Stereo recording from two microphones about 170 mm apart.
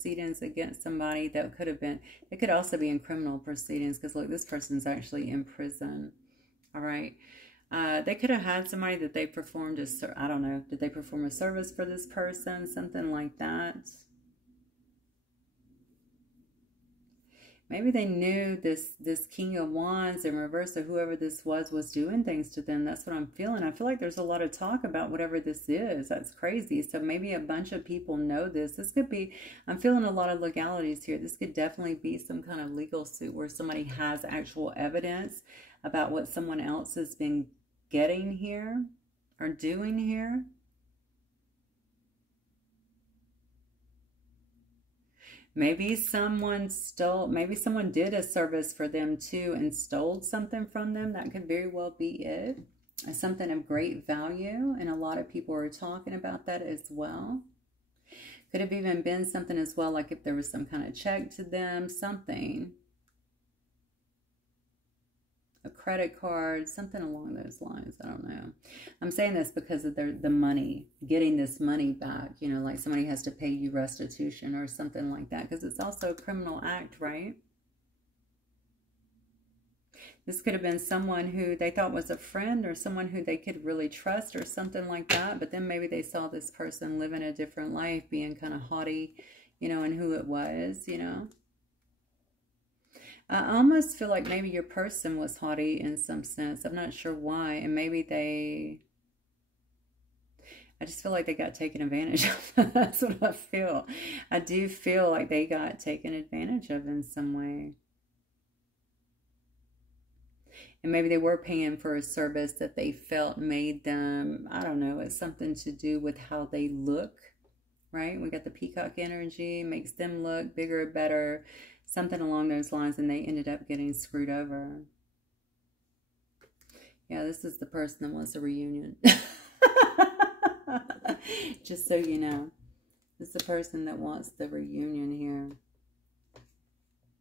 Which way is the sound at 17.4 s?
50° right (ahead or behind).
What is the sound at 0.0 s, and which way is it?
Speech, 55° right (ahead or behind).